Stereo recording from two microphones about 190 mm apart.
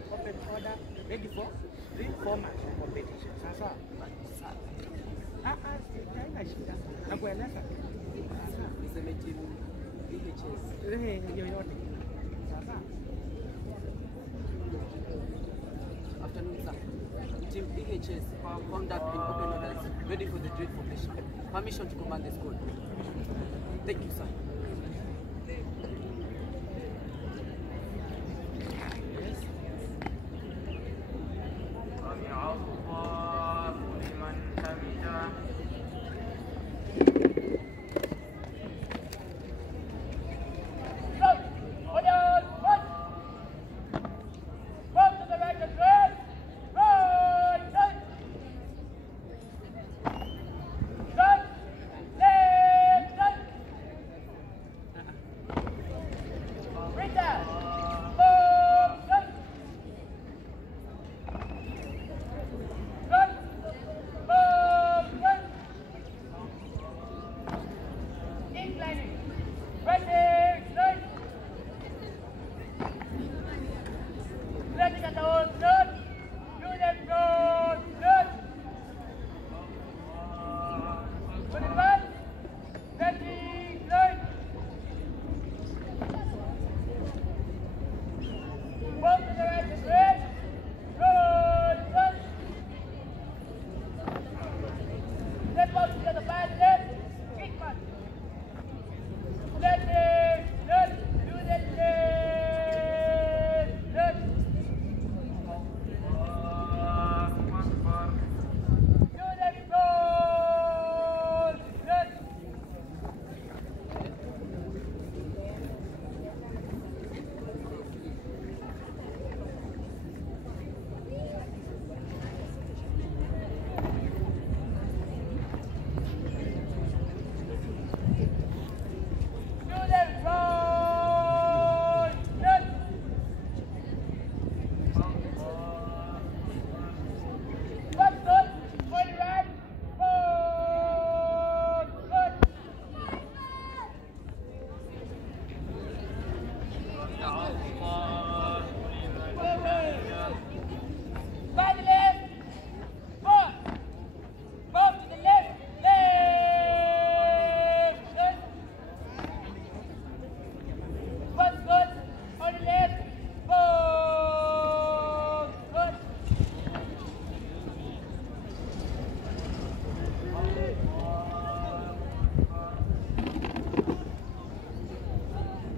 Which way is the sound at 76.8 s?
Centre (ahead or behind).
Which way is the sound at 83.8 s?
5° left (ahead or behind).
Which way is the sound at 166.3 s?
35° left (ahead or behind).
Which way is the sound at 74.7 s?
Centre (ahead or behind).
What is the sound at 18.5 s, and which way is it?
Speech, centre (ahead or behind).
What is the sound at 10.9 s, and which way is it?
Speech, 60° left (ahead or behind).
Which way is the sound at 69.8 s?
Centre (ahead or behind).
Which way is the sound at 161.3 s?
30° left (ahead or behind).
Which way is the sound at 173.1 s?
35° left (ahead or behind).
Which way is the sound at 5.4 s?
60° left (ahead or behind).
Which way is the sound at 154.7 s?
35° left (ahead or behind).